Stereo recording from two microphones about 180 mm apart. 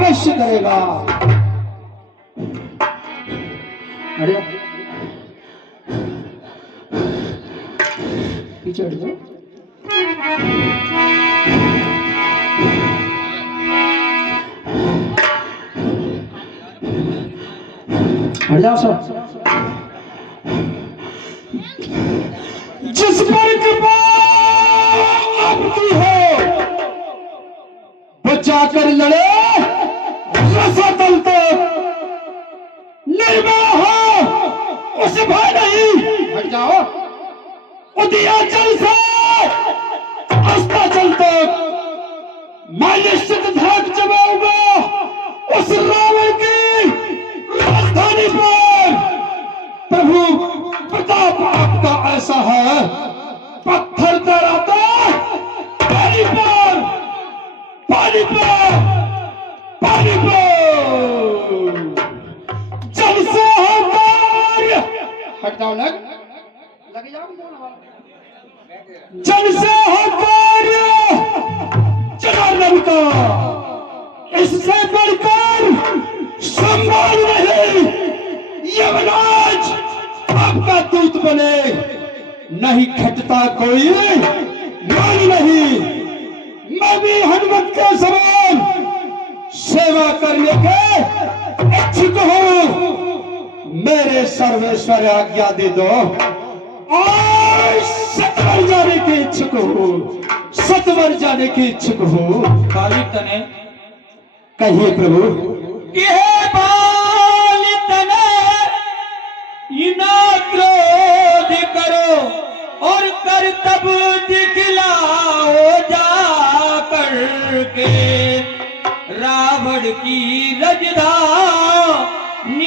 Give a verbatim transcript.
अवश्य करेगा। अरे पीछे हट जाओ। हट जाओ सब। जिस पर कृपा आपकी हो बचा कर लड़े रसातल तो निर्भय हो उसे भय नहीं। हट जाओ। उदिया जल से अस्ताचल तक मैं निश्चित धाक जमाऊंगा उस रावण की राजधानी पर। प्रभु प्रताप आपका ऐसा है पत्थर तराता पानी पर पानी पर पानी पर जल से होकर। हट जाओ लग लग जाओ। जल से होकर जनार्दन का इससे बढ़कर संभाल नहीं। यमराज आपका दूत बने नहीं खटता कोई मान नहीं। मैं भी हनुमत के समान सेवा करने के इच्छुक हूँ। मेरे सर्वेश्वर आज्ञा दे दो और सतवर जाने की इच्छुक हूँ। सतवर जाने की इच्छुक हूँ। बालितने कहिए प्रभु। यह बालितने इना क्रोध करो और कर्तव्य दिखलाओ जा करके रावण की रजधानी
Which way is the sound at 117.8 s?
25° left (ahead or behind).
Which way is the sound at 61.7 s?
25° left (ahead or behind).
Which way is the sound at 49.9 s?
20° right (ahead or behind).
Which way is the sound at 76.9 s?
20° right (ahead or behind).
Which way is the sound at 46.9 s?
25° left (ahead or behind).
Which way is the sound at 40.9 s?
30° left (ahead or behind).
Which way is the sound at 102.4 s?
25° left (ahead or behind).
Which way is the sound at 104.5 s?
20° right (ahead or behind).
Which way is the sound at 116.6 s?
20° left (ahead or behind).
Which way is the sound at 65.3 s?
20° right (ahead or behind).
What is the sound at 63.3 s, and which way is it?
Music, 20° right (ahead or behind).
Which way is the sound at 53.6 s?
20° right (ahead or behind).